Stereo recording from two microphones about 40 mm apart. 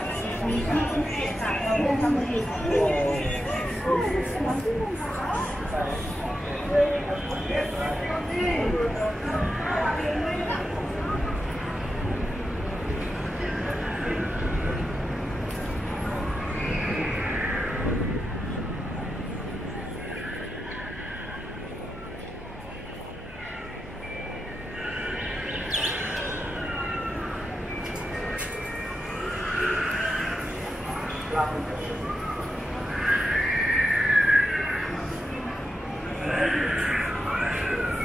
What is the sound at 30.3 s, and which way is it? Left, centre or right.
Crow, centre.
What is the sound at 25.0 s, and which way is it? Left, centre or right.
Neigh, right.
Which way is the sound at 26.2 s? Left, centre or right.
Right.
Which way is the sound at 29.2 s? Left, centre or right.
Centre.